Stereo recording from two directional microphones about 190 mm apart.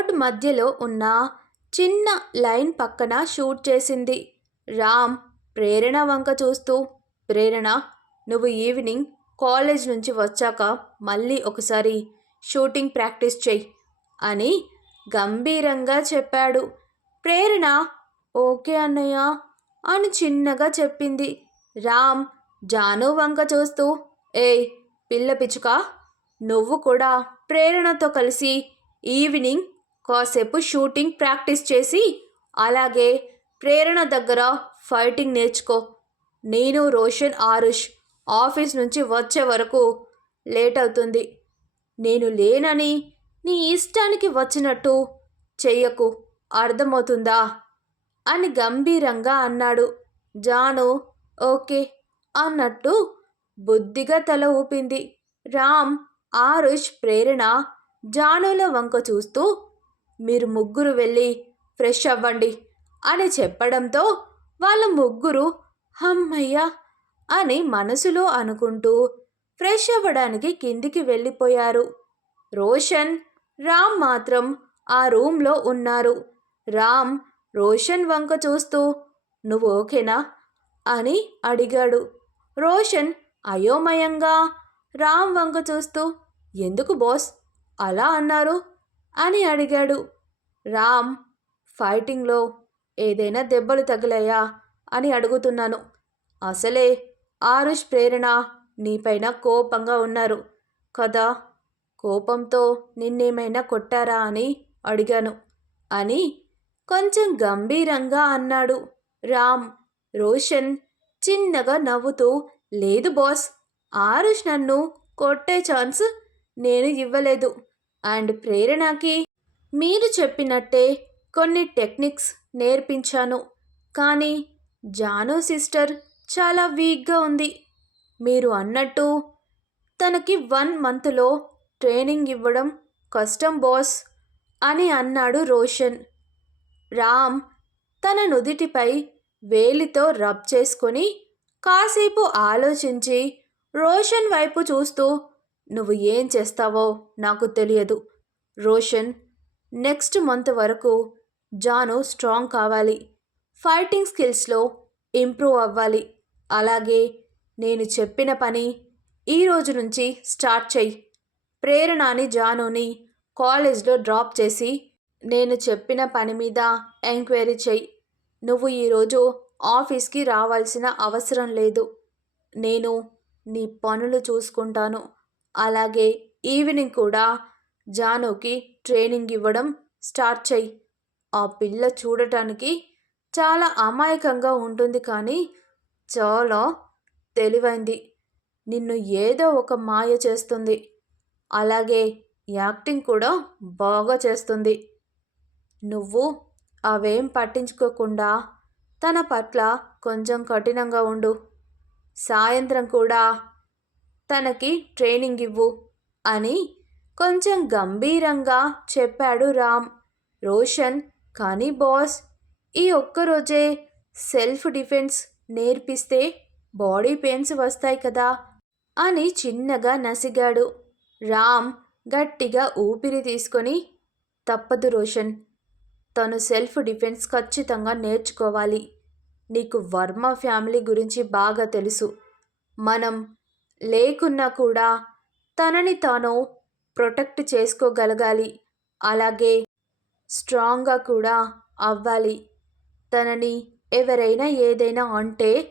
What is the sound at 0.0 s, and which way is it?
A woman's voice, 20° right (ahead or behind).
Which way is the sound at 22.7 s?
20° right (ahead or behind).